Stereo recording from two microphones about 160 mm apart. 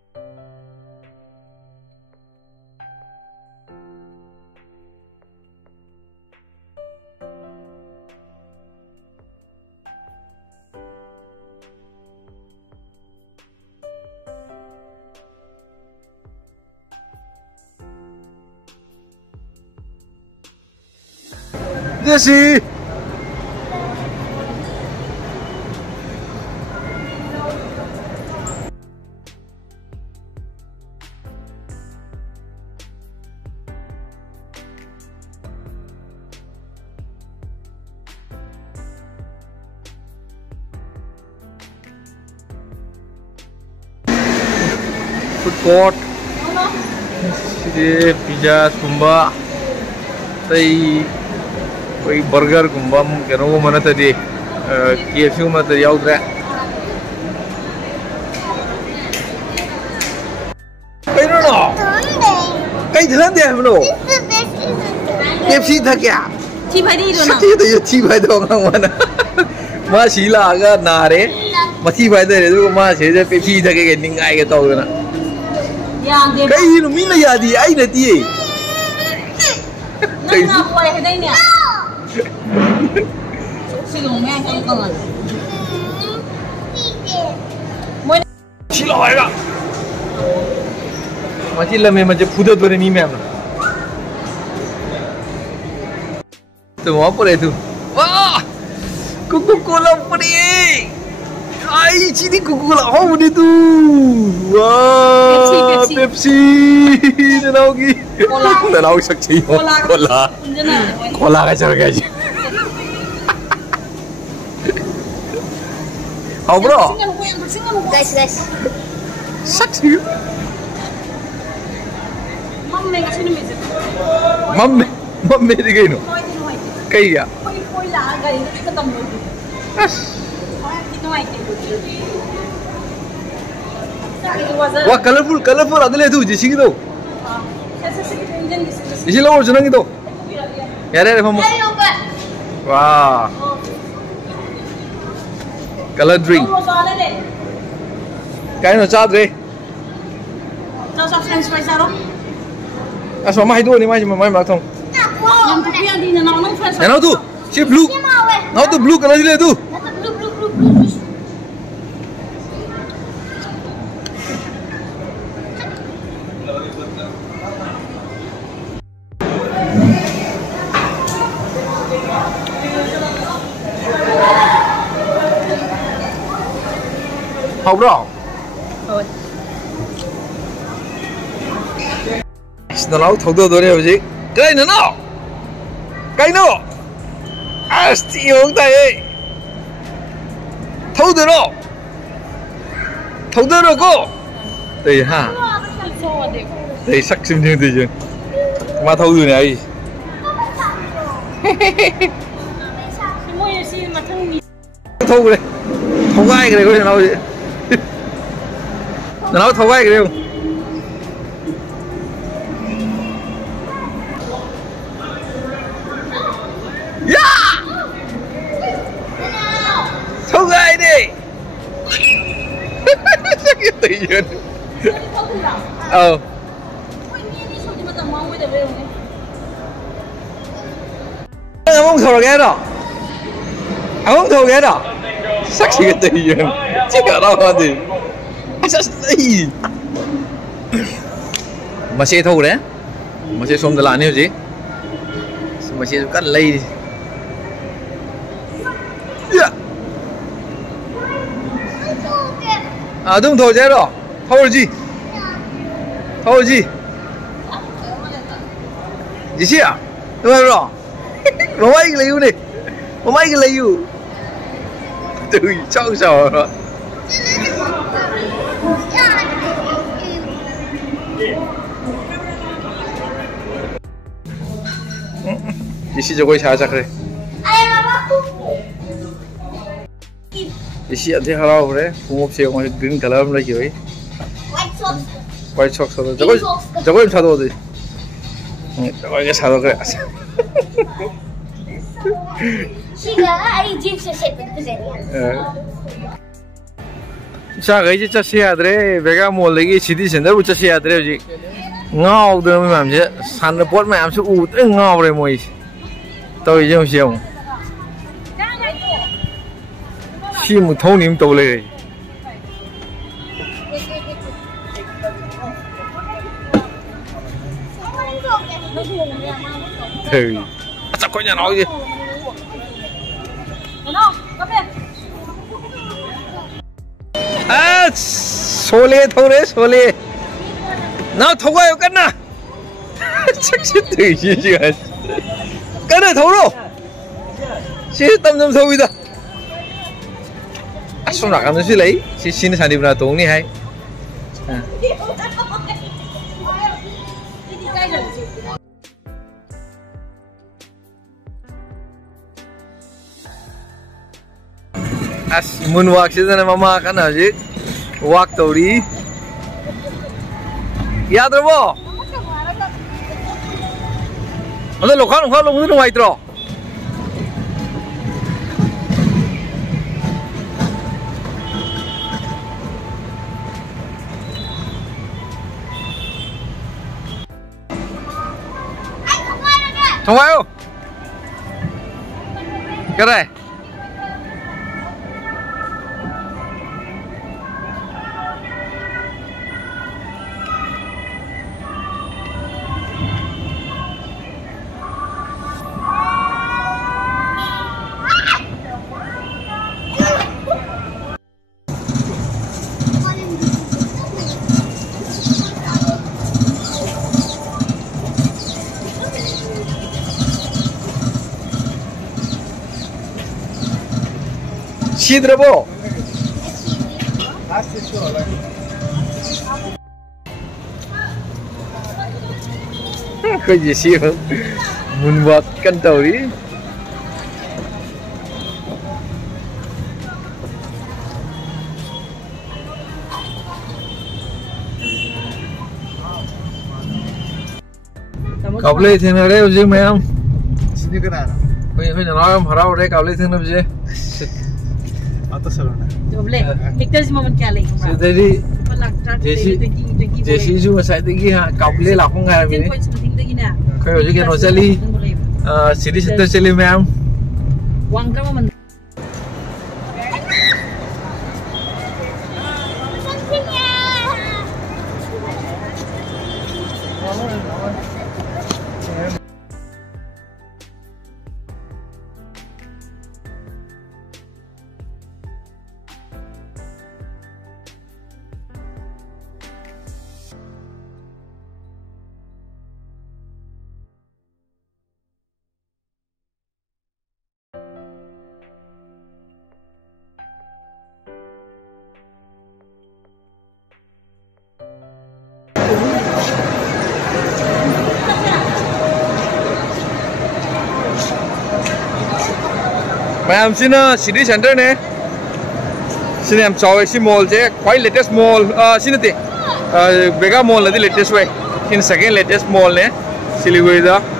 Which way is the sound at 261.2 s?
5° right (ahead or behind).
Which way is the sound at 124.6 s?
5° right (ahead or behind).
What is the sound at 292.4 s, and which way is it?
Speech, centre (ahead or behind).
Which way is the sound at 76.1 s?
15° right (ahead or behind).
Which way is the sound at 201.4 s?
Centre (ahead or behind).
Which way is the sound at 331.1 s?
Centre (ahead or behind).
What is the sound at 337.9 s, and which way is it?
Speech, 5° left (ahead or behind).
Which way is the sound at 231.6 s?
5° left (ahead or behind).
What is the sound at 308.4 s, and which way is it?
Vehicle, 90° left.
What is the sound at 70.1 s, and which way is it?
Speech, centre (ahead or behind).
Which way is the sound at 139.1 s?
5° right (ahead or behind).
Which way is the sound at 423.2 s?
5° left (ahead or behind).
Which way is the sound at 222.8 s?
5° right (ahead or behind).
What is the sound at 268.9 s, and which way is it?
Children playing, 90° right.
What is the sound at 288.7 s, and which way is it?
Speech, centre (ahead or behind).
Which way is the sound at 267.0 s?
90° right.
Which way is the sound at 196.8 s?
Centre (ahead or behind).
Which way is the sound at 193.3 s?
Centre (ahead or behind).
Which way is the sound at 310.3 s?
10° left (ahead or behind).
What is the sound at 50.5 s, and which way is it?
Speech, 5° right (ahead or behind).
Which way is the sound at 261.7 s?
5° right (ahead or behind).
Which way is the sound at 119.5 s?
25° right (ahead or behind).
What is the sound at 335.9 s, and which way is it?
Speech, 5° left (ahead or behind).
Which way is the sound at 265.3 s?
5° right (ahead or behind).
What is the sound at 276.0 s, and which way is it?
Speech, centre (ahead or behind).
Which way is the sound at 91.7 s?
5° left (ahead or behind).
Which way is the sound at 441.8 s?
15° left (ahead or behind).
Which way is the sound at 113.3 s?
25° right (ahead or behind).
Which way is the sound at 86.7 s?
5° right (ahead or behind).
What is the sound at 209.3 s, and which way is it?
Speech, centre (ahead or behind).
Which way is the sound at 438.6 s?
5° left (ahead or behind).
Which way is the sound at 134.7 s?
5° right (ahead or behind).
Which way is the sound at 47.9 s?
5° right (ahead or behind).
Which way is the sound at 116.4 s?
15° right (ahead or behind).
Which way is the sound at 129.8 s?
5° right (ahead or behind).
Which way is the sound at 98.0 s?
Centre (ahead or behind).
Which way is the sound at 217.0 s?
5° right (ahead or behind).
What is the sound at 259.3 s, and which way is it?
A man's voice, 10° right (ahead or behind).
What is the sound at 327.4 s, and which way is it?
Speech, 5° left (ahead or behind).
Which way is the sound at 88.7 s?
5° left (ahead or behind).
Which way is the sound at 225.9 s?
Centre (ahead or behind).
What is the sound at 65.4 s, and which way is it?
Speech, centre (ahead or behind).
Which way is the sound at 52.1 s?
10° right (ahead or behind).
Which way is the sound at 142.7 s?
5° left (ahead or behind).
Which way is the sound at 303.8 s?
5° left (ahead or behind).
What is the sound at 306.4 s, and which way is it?
Speech, 5° left (ahead or behind).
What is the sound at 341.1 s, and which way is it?
Speech, centre (ahead or behind).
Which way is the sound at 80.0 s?
5° right (ahead or behind).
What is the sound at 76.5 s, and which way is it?
Speech, 5° right (ahead or behind).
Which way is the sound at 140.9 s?
5° right (ahead or behind).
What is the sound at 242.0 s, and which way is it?
A man's voice, centre (ahead or behind).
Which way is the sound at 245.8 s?
5° right (ahead or behind).